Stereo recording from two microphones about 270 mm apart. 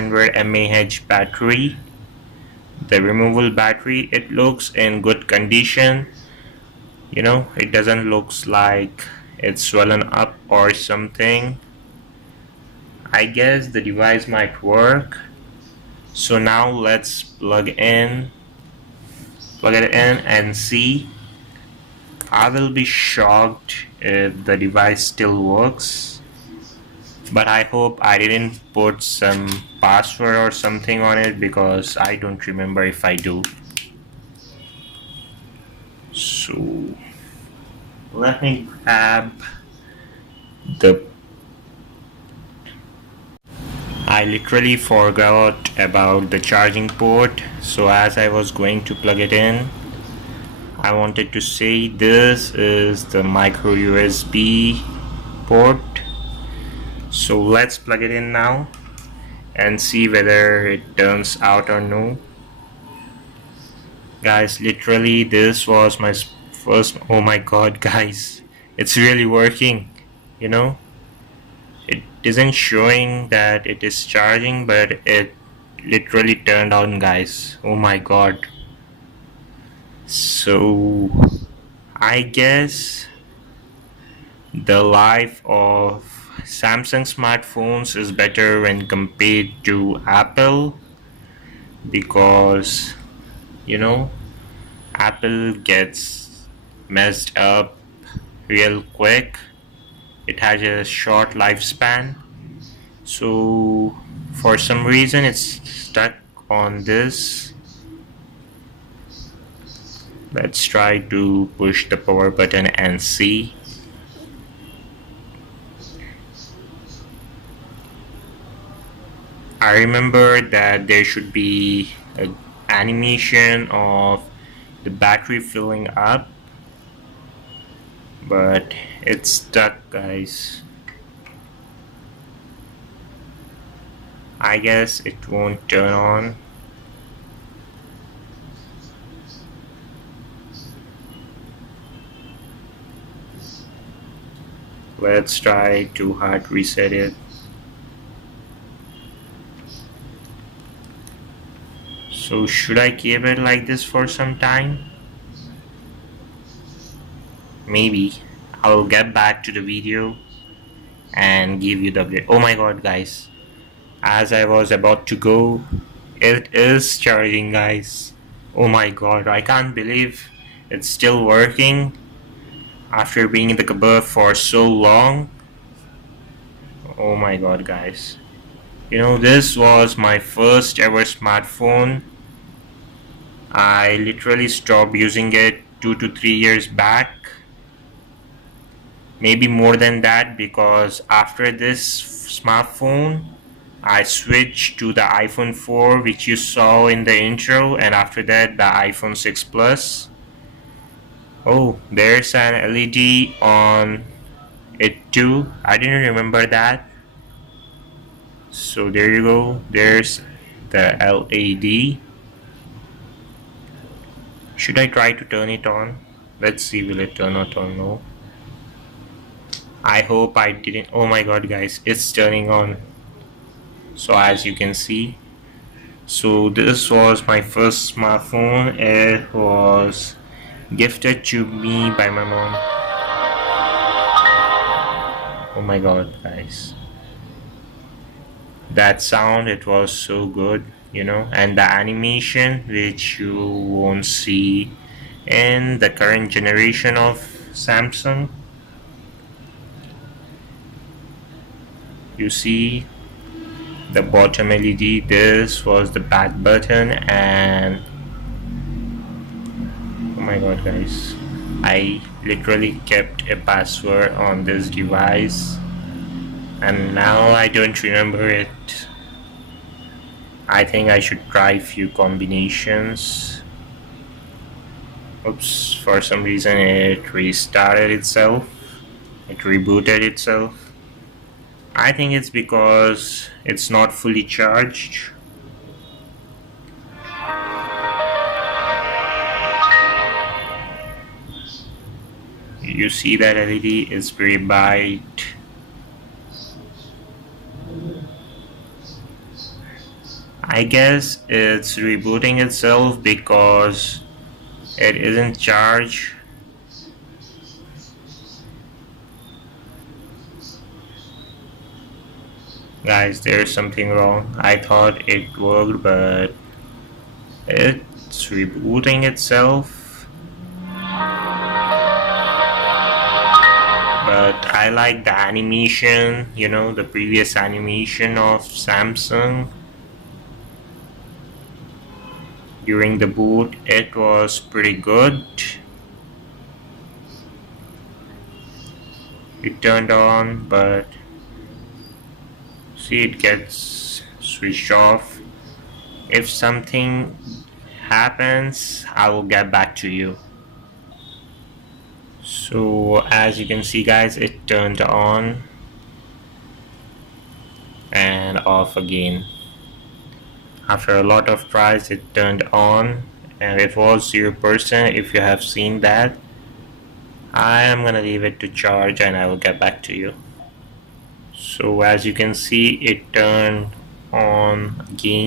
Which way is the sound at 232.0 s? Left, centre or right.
Right.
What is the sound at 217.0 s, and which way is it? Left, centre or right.
Speech, right.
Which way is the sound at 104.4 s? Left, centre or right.
Right.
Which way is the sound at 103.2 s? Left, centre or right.
Right.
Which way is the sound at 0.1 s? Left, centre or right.
Right.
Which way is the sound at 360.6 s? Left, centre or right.
Right.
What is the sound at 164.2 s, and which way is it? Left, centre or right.
Speech, right.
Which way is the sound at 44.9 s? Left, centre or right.
Right.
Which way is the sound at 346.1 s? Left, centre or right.
Right.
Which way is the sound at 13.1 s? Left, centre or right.
Right.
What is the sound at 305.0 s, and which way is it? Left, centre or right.
Speech, right.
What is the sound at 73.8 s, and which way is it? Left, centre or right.
Speech, right.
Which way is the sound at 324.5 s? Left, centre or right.
Right.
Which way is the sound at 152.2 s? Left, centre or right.
Right.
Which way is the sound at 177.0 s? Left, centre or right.
Right.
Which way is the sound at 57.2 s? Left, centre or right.
Right.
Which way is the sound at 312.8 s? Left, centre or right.
Right.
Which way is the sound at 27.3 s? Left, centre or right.
Right.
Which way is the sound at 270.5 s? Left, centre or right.
Right.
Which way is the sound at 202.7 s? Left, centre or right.
Right.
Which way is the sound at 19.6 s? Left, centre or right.
Right.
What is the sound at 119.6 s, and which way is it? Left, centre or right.
Speech, right.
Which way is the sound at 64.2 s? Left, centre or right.
Right.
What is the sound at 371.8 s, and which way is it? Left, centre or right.
Speech, right.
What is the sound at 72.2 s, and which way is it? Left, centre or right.
Speech, right.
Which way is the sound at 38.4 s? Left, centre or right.
Right.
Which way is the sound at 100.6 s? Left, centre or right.
Right.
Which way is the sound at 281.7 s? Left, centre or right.
Right.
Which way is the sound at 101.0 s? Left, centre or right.
Right.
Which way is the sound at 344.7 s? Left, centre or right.
Right.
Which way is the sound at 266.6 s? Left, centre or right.
Right.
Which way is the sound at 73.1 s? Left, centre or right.
Right.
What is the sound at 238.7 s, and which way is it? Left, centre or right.
Speech, right.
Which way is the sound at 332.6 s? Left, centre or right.
Right.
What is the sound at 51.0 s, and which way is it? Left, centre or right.
Speech, right.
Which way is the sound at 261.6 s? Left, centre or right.
Right.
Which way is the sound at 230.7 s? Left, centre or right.
Right.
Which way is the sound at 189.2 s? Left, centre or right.
Right.